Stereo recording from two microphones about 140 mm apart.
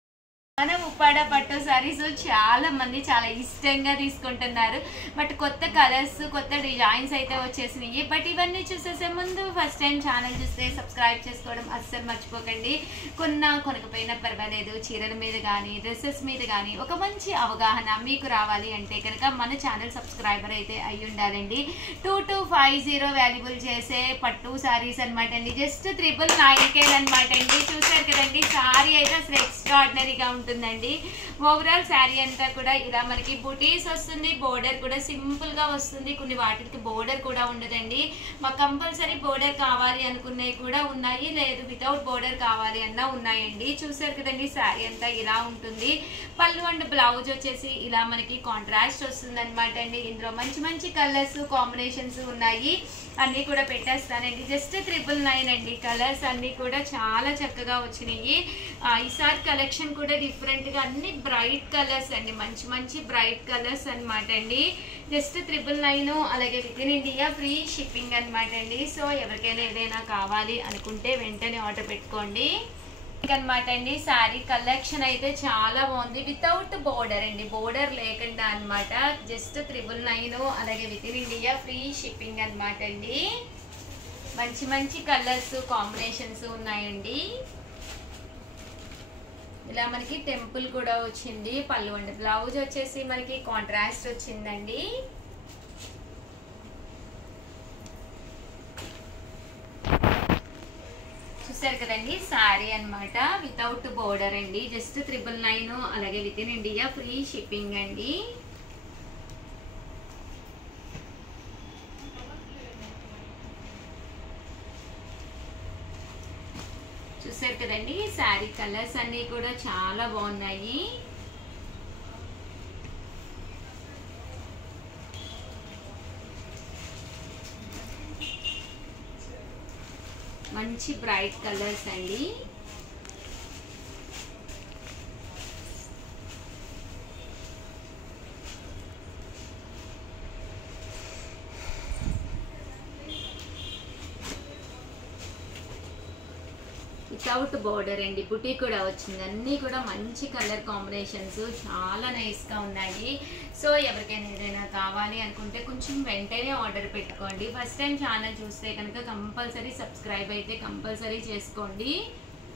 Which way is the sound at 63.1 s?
20° right (ahead or behind).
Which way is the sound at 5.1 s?
10° right (ahead or behind).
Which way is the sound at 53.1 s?
15° right (ahead or behind).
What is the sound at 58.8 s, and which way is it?
A woman's voice, 20° right (ahead or behind).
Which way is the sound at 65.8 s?
20° right (ahead or behind).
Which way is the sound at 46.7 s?
25° right (ahead or behind).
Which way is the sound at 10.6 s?
15° right (ahead or behind).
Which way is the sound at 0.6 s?
10° right (ahead or behind).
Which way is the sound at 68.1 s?
15° right (ahead or behind).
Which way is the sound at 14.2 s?
15° right (ahead or behind).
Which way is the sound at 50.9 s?
25° right (ahead or behind).